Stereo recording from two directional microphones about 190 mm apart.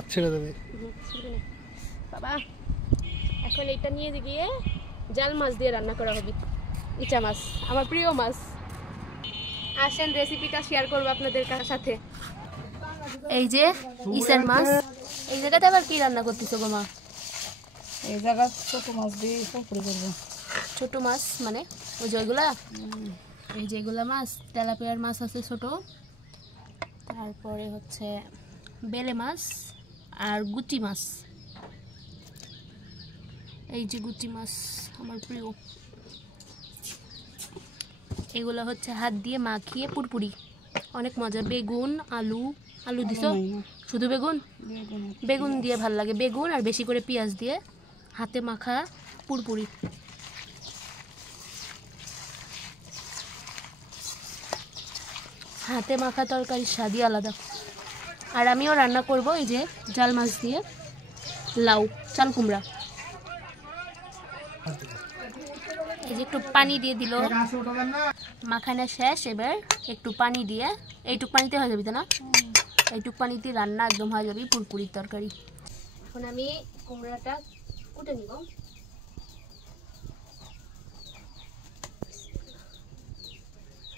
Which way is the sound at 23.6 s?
20° right (ahead or behind).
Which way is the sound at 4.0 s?
25° left (ahead or behind).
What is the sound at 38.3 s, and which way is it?
Speech, 10° right (ahead or behind).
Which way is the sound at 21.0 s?
25° right (ahead or behind).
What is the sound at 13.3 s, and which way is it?
A woman's voice, 10° right (ahead or behind).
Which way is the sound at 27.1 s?
25° right (ahead or behind).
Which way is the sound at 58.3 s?
10° right (ahead or behind).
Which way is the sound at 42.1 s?
5° right (ahead or behind).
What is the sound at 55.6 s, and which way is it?
Speech, 5° right (ahead or behind).